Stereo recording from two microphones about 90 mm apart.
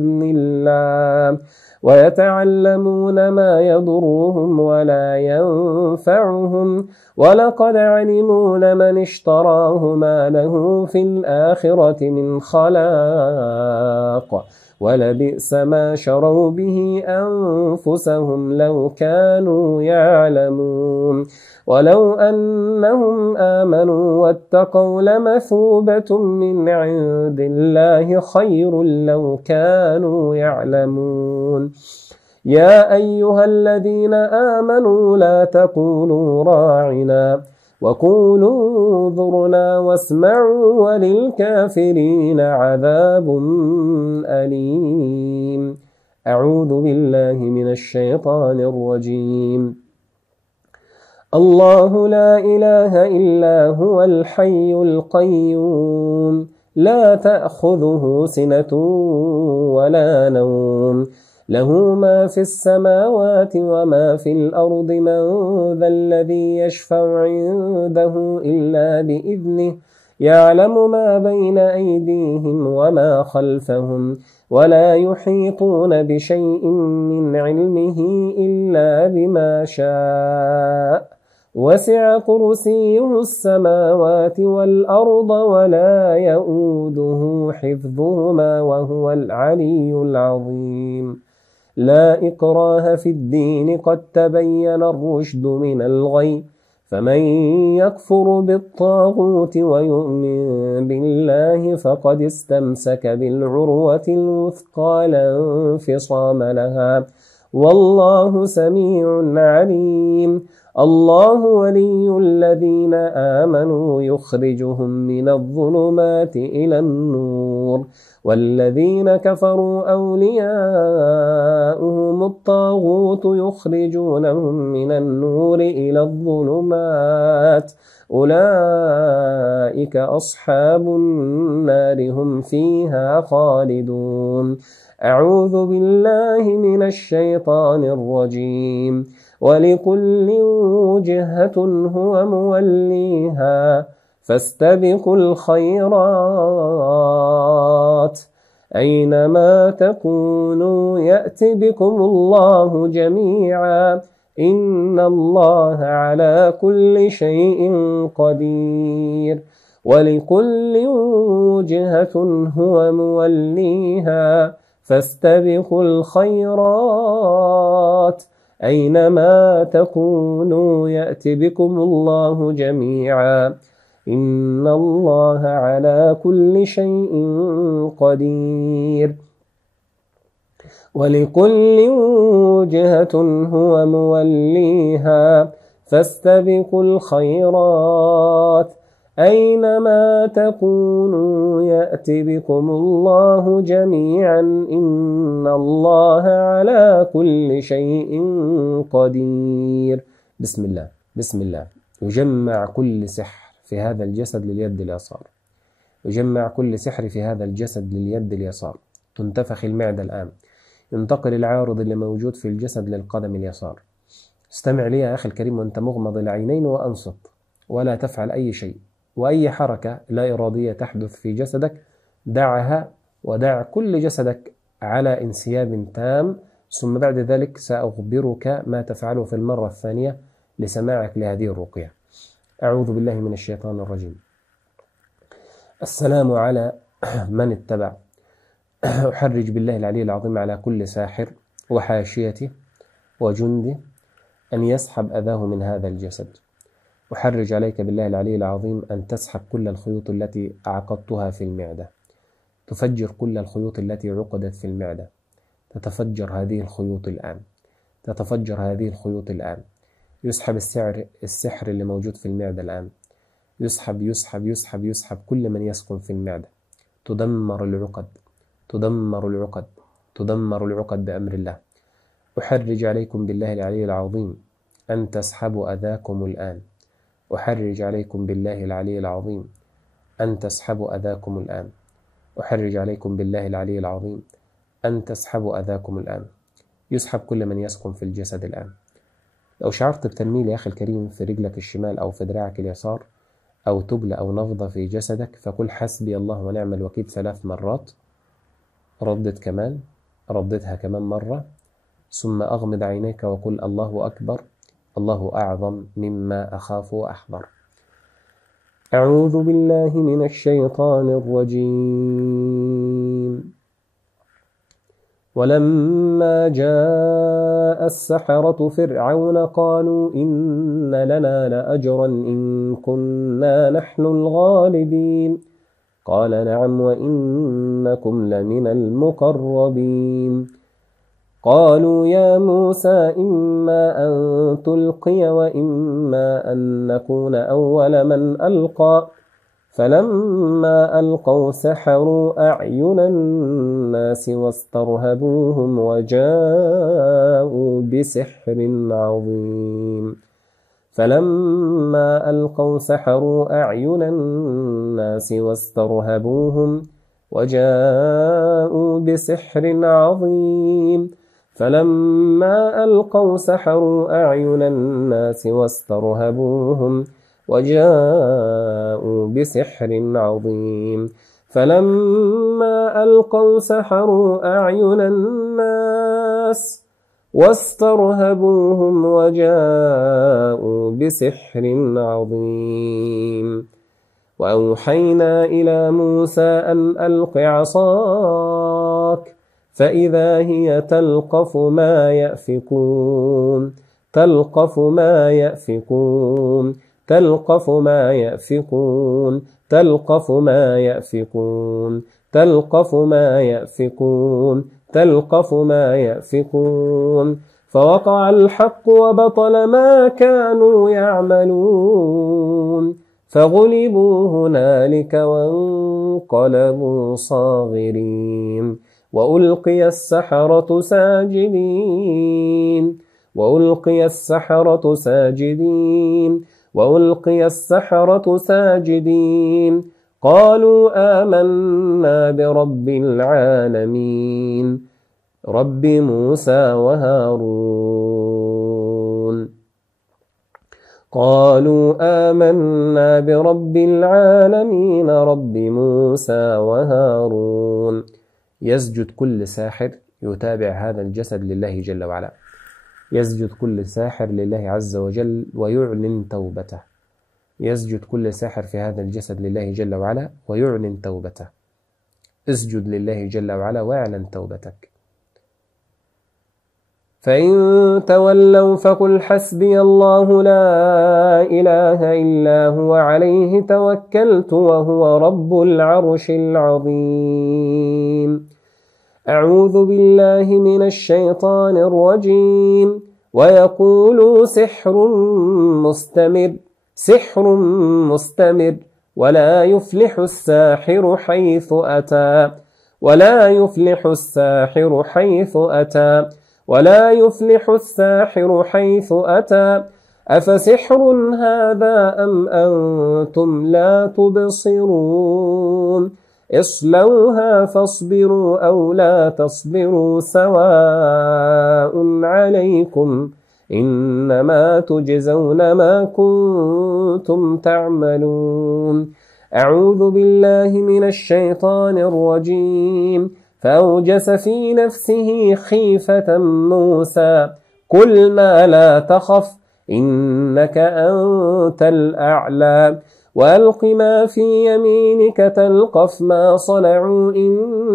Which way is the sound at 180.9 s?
30° left (ahead or behind).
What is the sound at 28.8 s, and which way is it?
Speech, 40° left (ahead or behind).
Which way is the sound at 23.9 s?
25° left (ahead or behind).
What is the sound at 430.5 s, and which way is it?
Speech, 25° left (ahead or behind).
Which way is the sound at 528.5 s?
35° left (ahead or behind).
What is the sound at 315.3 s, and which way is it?
Mantra, 25° left (ahead or behind).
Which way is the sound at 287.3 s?
35° left (ahead or behind).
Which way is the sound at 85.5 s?
25° left (ahead or behind).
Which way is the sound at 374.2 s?
30° left (ahead or behind).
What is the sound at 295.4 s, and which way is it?
Speech, 30° left (ahead or behind).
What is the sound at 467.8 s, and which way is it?
Speech, 25° left (ahead or behind).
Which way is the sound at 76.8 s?
30° left (ahead or behind).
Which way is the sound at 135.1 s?
30° left (ahead or behind).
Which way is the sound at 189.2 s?
25° left (ahead or behind).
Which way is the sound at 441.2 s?
30° left (ahead or behind).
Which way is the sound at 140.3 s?
25° left (ahead or behind).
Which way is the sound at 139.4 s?
25° left (ahead or behind).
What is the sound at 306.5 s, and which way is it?
Mantra, 25° left (ahead or behind).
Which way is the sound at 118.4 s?
35° left (ahead or behind).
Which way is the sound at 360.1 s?
25° left (ahead or behind).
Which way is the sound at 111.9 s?
40° left (ahead or behind).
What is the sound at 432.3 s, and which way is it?
Mantra, 30° left (ahead or behind).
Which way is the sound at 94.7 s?
45° left (ahead or behind).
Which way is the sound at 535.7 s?
35° left (ahead or behind).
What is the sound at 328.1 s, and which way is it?
Music, 25° left (ahead or behind).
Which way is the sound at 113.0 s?
45° left (ahead or behind).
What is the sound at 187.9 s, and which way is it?
Music, 30° left (ahead or behind).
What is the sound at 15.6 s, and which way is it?
Mantra, 30° left (ahead or behind).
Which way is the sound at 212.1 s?
25° left (ahead or behind).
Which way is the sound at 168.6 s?
25° left (ahead or behind).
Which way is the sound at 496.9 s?
25° left (ahead or behind).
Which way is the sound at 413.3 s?
30° left (ahead or behind).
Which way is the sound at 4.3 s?
20° left (ahead or behind).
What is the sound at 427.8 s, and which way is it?
Mantra, 30° left (ahead or behind).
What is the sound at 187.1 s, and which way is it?
Speech, 25° left (ahead or behind).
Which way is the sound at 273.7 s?
40° left (ahead or behind).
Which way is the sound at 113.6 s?
25° left (ahead or behind).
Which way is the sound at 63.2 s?
55° left (ahead or behind).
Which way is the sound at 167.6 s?
55° left (ahead or behind).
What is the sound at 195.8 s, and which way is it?
Speech, 40° left (ahead or behind).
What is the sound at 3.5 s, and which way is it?
Music, 50° left (ahead or behind).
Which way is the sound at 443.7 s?
25° left (ahead or behind).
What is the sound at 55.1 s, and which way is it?
Mantra, 30° left (ahead or behind).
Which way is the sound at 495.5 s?
30° left (ahead or behind).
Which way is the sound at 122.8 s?
30° left (ahead or behind).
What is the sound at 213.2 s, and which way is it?
Speech, 35° left (ahead or behind).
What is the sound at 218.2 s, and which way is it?
Speech, 40° left (ahead or behind).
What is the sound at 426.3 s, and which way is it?
Speech, 30° left (ahead or behind).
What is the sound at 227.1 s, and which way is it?
Speech, 35° left (ahead or behind).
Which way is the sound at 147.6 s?
25° left (ahead or behind).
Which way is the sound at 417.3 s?
55° left (ahead or behind).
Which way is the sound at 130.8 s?
25° left (ahead or behind).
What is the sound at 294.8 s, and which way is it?
Speech, 45° left (ahead or behind).